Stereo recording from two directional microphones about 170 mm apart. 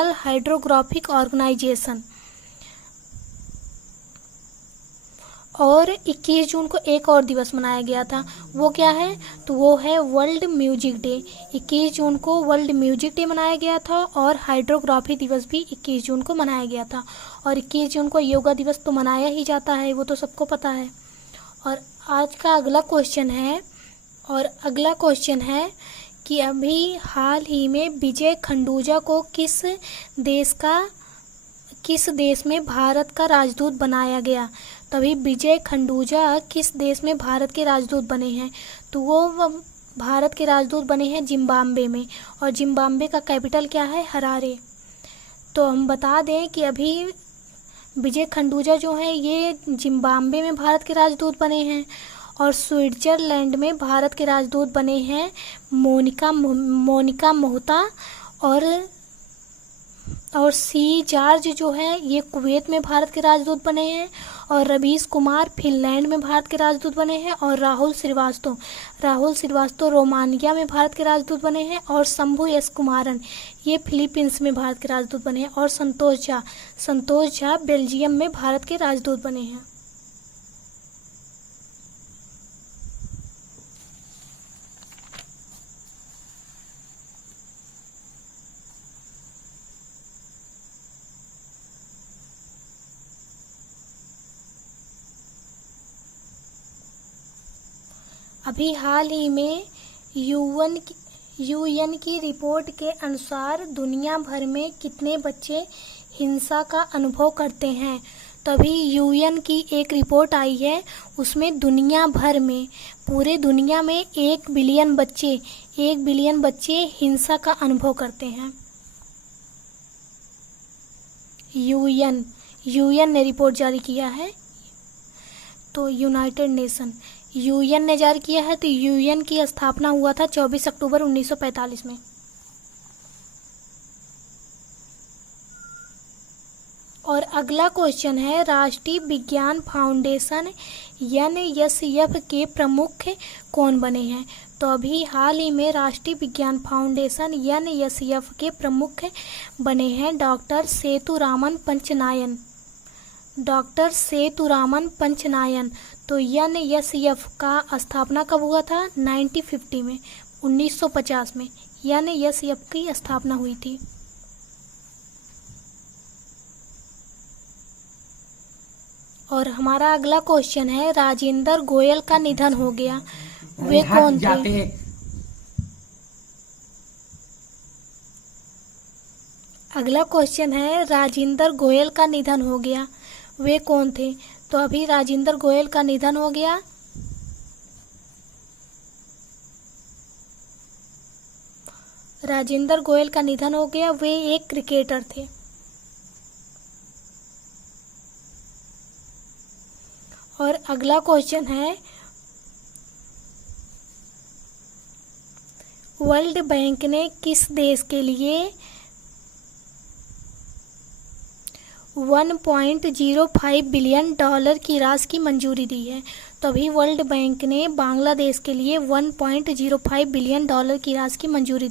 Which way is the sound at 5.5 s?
40° right (ahead or behind).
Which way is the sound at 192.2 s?
30° right (ahead or behind).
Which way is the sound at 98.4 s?
30° right (ahead or behind).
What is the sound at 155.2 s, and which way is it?
Speech, 35° right (ahead or behind).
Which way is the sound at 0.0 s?
35° right (ahead or behind).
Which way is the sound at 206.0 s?
35° right (ahead or behind).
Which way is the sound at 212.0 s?
35° right (ahead or behind).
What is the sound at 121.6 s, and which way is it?
Speech, 40° right (ahead or behind).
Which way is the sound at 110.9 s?
45° right (ahead or behind).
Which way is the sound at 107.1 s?
40° right (ahead or behind).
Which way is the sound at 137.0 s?
35° right (ahead or behind).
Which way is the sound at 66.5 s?
35° right (ahead or behind).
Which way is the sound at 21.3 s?
30° right (ahead or behind).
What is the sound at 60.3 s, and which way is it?
A woman's voice, 40° right (ahead or behind).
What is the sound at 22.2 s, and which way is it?
A woman's voice, 30° right (ahead or behind).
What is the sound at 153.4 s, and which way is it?
A woman's voice, 35° right (ahead or behind).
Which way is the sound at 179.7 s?
35° right (ahead or behind).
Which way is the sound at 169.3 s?
40° right (ahead or behind).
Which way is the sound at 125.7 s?
45° right (ahead or behind).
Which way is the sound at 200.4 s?
35° right (ahead or behind).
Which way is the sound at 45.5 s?
35° right (ahead or behind).